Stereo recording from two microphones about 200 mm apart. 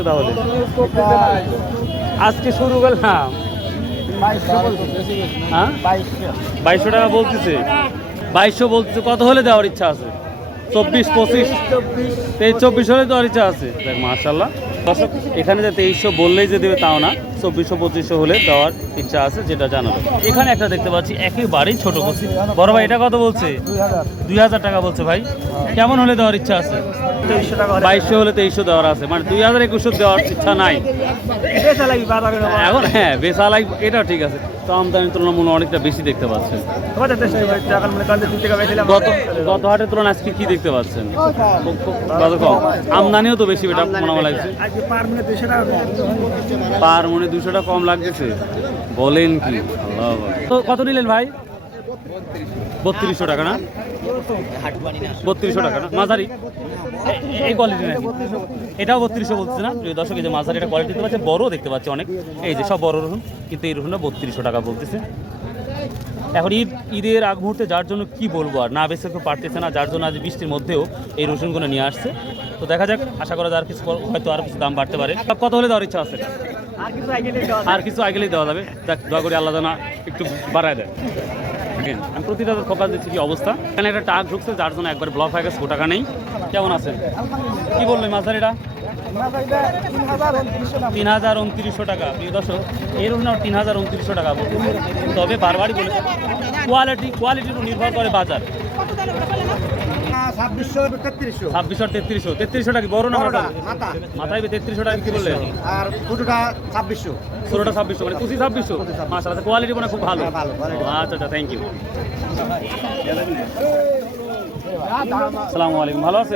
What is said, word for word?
তাহলে আজকে শুরু করলাম বাইশশো টাকা বলতেছে, বাইশশো বলতেছে। কত হলে দেওয়ার ইচ্ছা আছে? চব্বিশ পঁচিশ তেইশ চব্বিশ হলে দেওয়ার ইচ্ছা আছে। দেখ মাশাআল্লাহ দর্শক, এখানে যে তেইশশো বললেই যে দেবে তাও না, চব্বিশশো পঁচিশশো হলে দেওয়ার ইচ্ছা আছে, যেটা জানাবে। এখানে একটা দেখতে পাচ্ছি একেবারেই ছোট কচি। বড় ভাই এটা কত বলছে? দুই হাজার টাকা বলছে ভাই। কেমন হলে দেওয়ার ইচ্ছা আছে? বাইশশো হলে তেইশশো দেওয়ার আছে, মানে দুই হাজার একুশশো দেওয়ার ইচ্ছা নাই এখন। হ্যাঁ বেচা লাগ, এটা ঠিক আছে। তো আমদানির তুলনামূলক অনেকটা বেশি দেখতে পাচ্ছেন। গত গত হাটের তুলনায় আজকে কি দেখতে পাচ্ছেন? কত কম? আমদানিও তো বেশি, এটা মনে হয় লাগছে পার মনে দুশো টাকা কম লাগতেছে। বলেন কি? আল্লাহ। তো কত নিলেন ভাই? বত্রিশশো টাকা না? বত্রিশশো টাকা না? মাঝারি এই কোয়ালিটি না, এটাও বত্রিশশো বলছে না প্রিয় দর্শক। এই যে মাঝারি এটা কোয়ালিটি দেখতে পাচ্ছে, বড় দেখতে পাচ্ছে অনেক। এই যে সব বড় রসুন, কিন্তু এই রসুনটা বত্রিশশো টাকা বলতেছে। এখন ঈদ ঈদের আগ মুহূর্তে যার জন্য কি বলবো, আর না বেশি কেউ পারতেছে না, যার জন্য আজ বৃষ্টির মধ্যেও এই রসুনগুলো নিয়ে আসছে। তো দেখা যাক, আশা করা যায় আর কিছু হয়তো আর কিছু দাম বাড়তে পারে। কত হলে দেওয়ার ইচ্ছা আছে? আর কিছু আগেলেই দেওয়া যাবে। দেখ দয়া করে আল্লাহ জানা একটু বাড়ায় দেয়। আমি প্রতিটা ফোকাস দিচ্ছি কি অবস্থা। এখানে একটা টাক ঢুকছে, যার জন্য একবার ব্লক হয়ে গেছে, ও টাকা নেই। কেমন আছেন? কি বললেন মাঝারিটা? তিন হাজার উনত্রিশশো টাকা প্রিয় দর্শক। এর জন্য তিন হাজার উনত্রিশশো টাকা বলতে, তবে বারবারই বলেছে কোয়ালিটি কোয়ালিটির উপর নির্ভর করে বাজার। ছাব্বিশশো তেত্রিশশো তেত্রিশশো টাকা বড় না মাথায়? তেত্রিশশো টাকা কি বললেন? আর ছোটটা ছাব্বিশশো ছোটটা ছাব্বিশশো মানে কুচি ছাব্বিশশো। মাশাআল্লাহ, কোয়ালিটি মানে খুব ভালো। আচ্ছা আচ্ছা, থ্যাংক ইউ। আসসালামু আলাইকুম, ভালো আছে?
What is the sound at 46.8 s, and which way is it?
Speech, 10° right (ahead or behind).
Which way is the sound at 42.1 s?
Centre (ahead or behind).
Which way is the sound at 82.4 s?
5° right (ahead or behind).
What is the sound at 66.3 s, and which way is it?
Speech, 5° right (ahead or behind).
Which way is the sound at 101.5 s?
5° right (ahead or behind).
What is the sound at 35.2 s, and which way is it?
A man's voice, 10° right (ahead or behind).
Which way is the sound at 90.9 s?
5° right (ahead or behind).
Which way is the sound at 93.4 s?
Centre (ahead or behind).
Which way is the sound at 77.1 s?
10° left (ahead or behind).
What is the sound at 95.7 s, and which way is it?
Speech, 45° right (ahead or behind).